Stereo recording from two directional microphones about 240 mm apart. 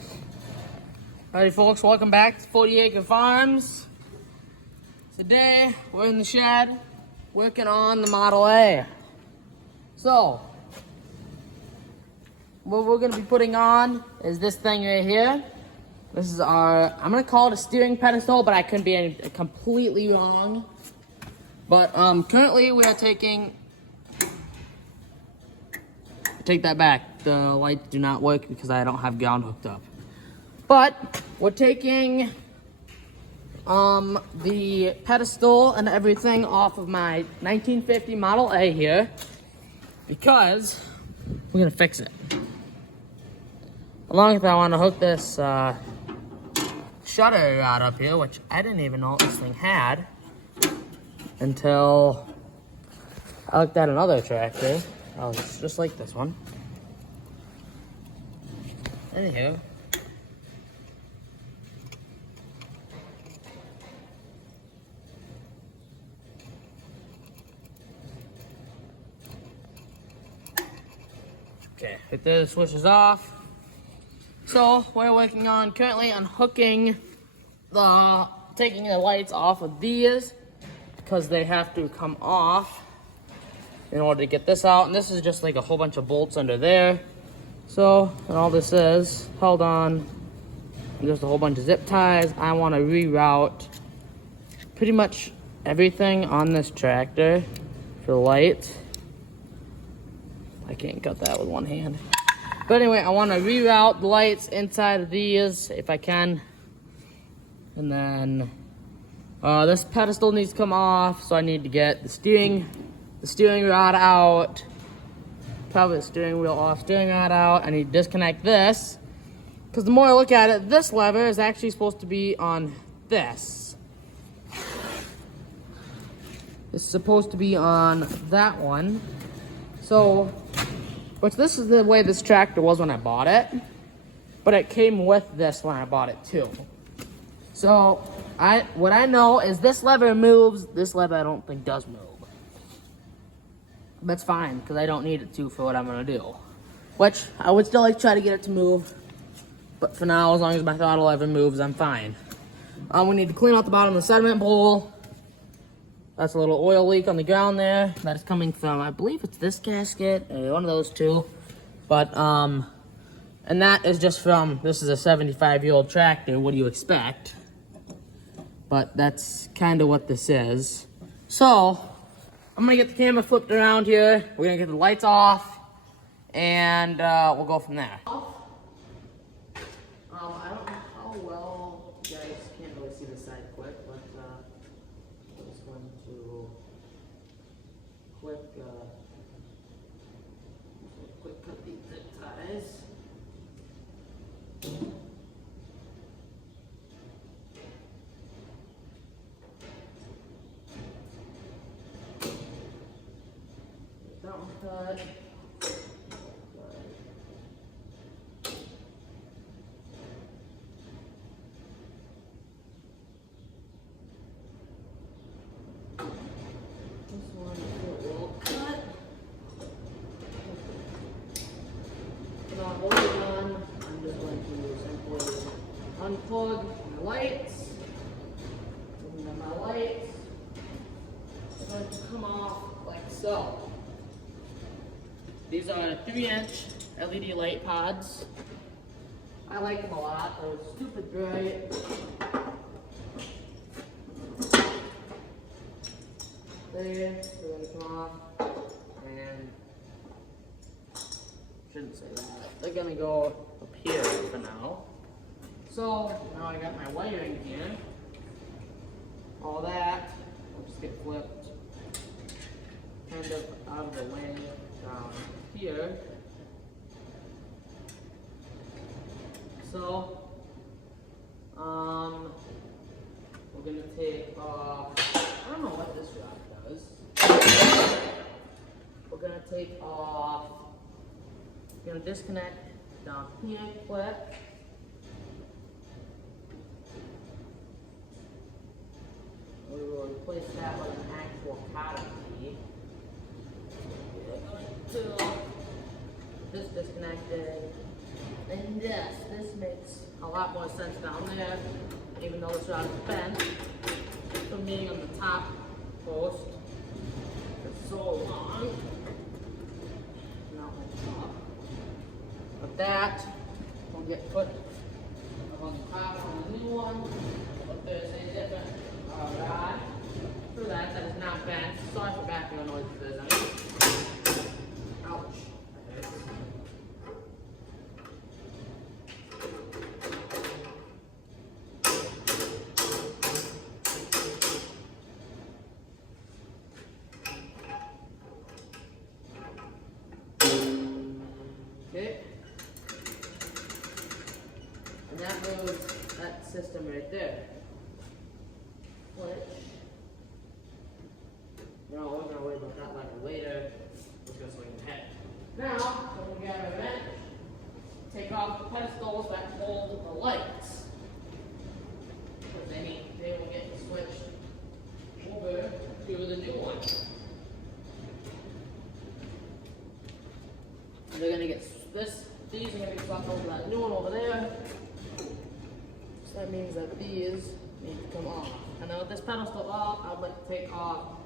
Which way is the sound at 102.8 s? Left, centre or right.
Centre.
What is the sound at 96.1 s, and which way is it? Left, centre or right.
A man's voice, centre.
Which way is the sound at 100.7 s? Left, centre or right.
Centre.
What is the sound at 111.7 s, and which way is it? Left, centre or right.
A man's voice, centre.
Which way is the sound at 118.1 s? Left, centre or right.
Centre.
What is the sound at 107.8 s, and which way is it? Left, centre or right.
Speech, right.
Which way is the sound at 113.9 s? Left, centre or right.
Centre.